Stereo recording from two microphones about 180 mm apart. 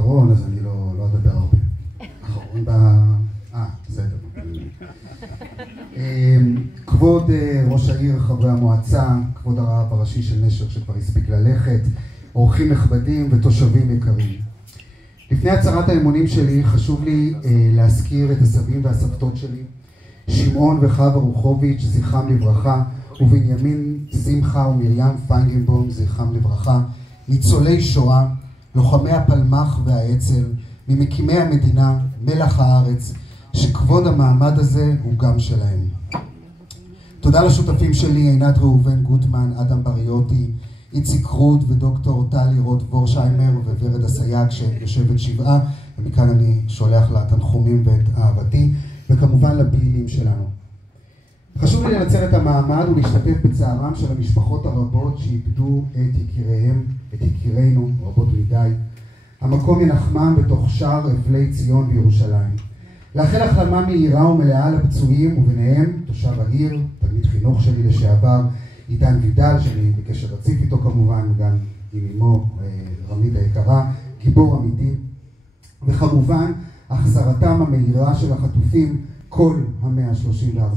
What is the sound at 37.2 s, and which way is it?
Speech, 30° left (ahead or behind).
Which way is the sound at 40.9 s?
30° left (ahead or behind).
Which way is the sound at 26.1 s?
30° left (ahead or behind).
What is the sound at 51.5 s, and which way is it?
A man's voice, 45° left (ahead or behind).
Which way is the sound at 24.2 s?
5° left (ahead or behind).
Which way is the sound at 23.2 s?
10° right (ahead or behind).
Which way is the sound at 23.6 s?
Centre (ahead or behind).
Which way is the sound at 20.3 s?
Centre (ahead or behind).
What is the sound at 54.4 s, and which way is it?
Speech, 30° left (ahead or behind).